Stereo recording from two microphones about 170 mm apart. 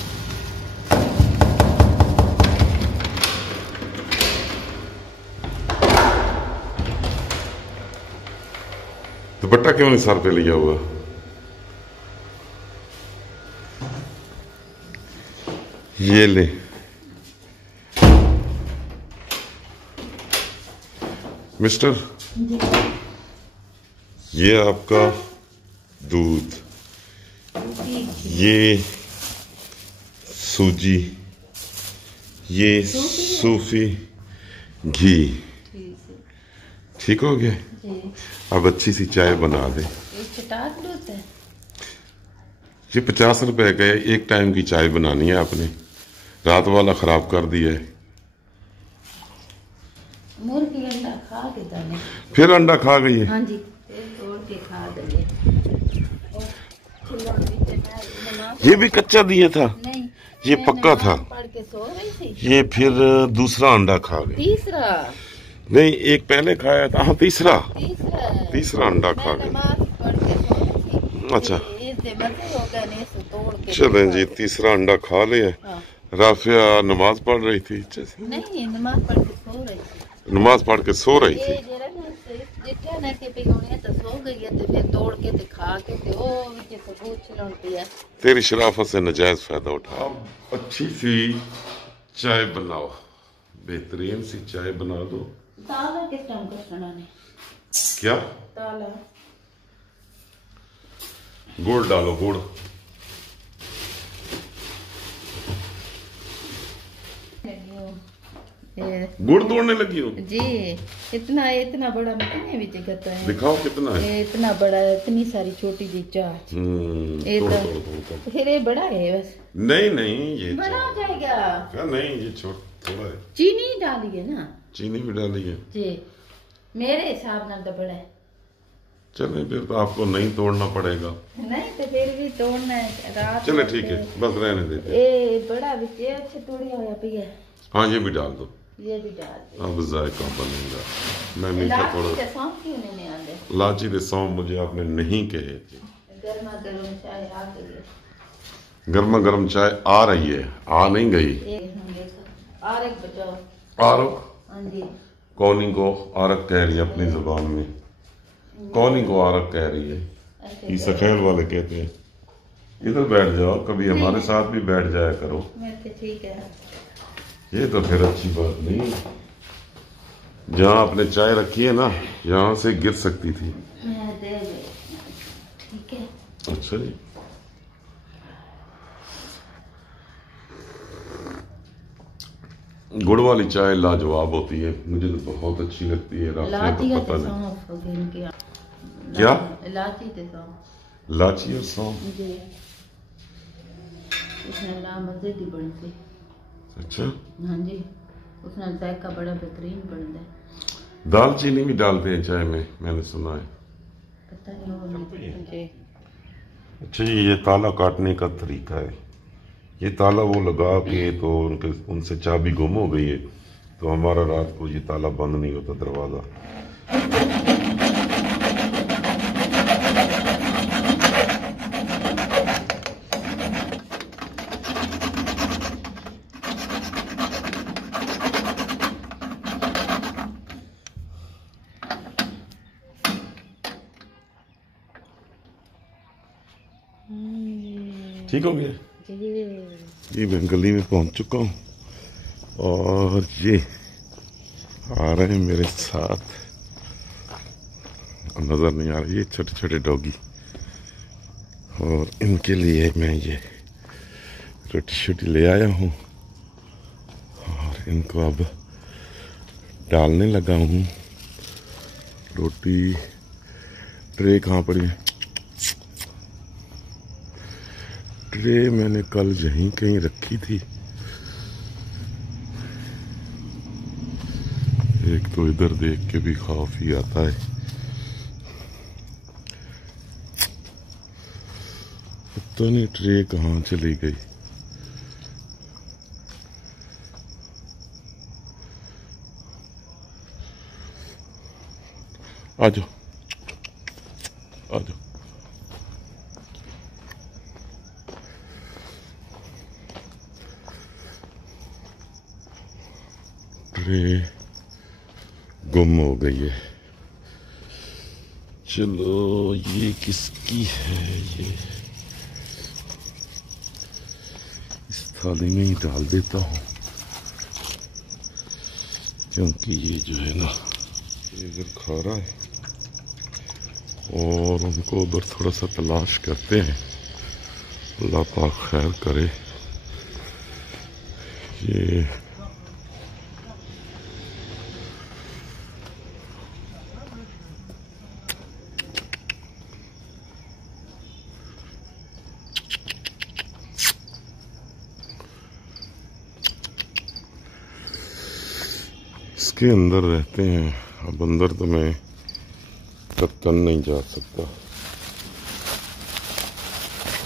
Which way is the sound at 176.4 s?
15° left (ahead or behind).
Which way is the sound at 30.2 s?
Centre (ahead or behind).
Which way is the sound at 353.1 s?
35° right (ahead or behind).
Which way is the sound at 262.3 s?
15° left (ahead or behind).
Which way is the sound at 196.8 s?
10° left (ahead or behind).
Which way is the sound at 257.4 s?
5° right (ahead or behind).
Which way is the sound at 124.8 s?
Centre (ahead or behind).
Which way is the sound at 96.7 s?
30° right (ahead or behind).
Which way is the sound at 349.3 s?
15° left (ahead or behind).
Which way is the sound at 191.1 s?
15° left (ahead or behind).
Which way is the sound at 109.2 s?
5° right (ahead or behind).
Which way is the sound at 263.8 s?
20° left (ahead or behind).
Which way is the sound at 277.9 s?
25° left (ahead or behind).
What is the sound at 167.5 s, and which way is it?
Speech, 15° left (ahead or behind).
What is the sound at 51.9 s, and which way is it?
A man's voice, 5° left (ahead or behind).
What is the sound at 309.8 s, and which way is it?
Speech, 55° left (ahead or behind).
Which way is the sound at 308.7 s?
45° left (ahead or behind).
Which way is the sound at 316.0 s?
30° left (ahead or behind).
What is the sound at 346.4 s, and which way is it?
Rodents, 20° left (ahead or behind).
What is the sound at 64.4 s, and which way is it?
A woman's voice, 30° left (ahead or behind).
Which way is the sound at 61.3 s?
25° left (ahead or behind).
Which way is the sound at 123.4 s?
60° right (ahead or behind).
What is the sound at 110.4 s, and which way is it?
A woman's voice, 55° right (ahead or behind).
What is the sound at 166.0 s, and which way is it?
A woman's voice, 60° right (ahead or behind).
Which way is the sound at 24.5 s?
5° left (ahead or behind).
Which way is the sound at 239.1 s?
5° left (ahead or behind).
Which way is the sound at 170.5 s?
10° left (ahead or behind).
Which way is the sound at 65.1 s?
Centre (ahead or behind).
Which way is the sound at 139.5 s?
Centre (ahead or behind).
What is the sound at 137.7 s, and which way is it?
Speech, centre (ahead or behind).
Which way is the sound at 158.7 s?
20° left (ahead or behind).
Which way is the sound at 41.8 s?
5° left (ahead or behind).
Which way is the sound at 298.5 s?
20° left (ahead or behind).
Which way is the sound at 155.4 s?
10° left (ahead or behind).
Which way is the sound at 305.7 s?
20° left (ahead or behind).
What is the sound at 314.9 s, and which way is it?
Speech, 10° left (ahead or behind).